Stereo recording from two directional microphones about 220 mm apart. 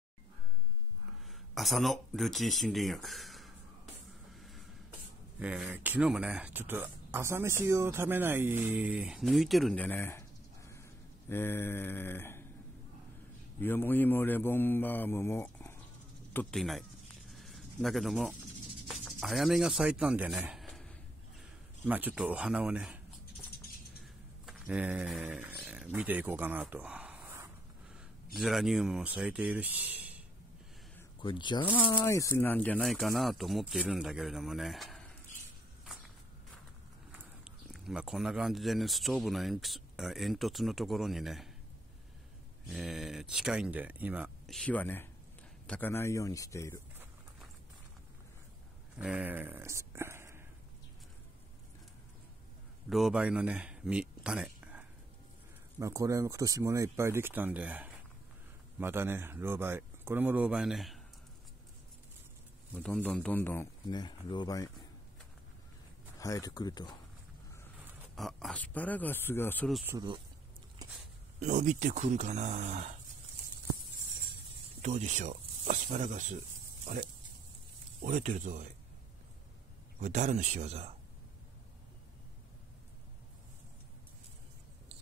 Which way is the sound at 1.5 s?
Centre (ahead or behind).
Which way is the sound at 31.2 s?
20° left (ahead or behind).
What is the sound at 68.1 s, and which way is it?
Speech, centre (ahead or behind).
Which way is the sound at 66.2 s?
15° left (ahead or behind).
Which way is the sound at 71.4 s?
35° right (ahead or behind).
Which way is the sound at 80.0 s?
30° right (ahead or behind).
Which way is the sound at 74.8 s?
30° right (ahead or behind).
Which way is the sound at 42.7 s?
Centre (ahead or behind).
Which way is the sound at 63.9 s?
20° left (ahead or behind).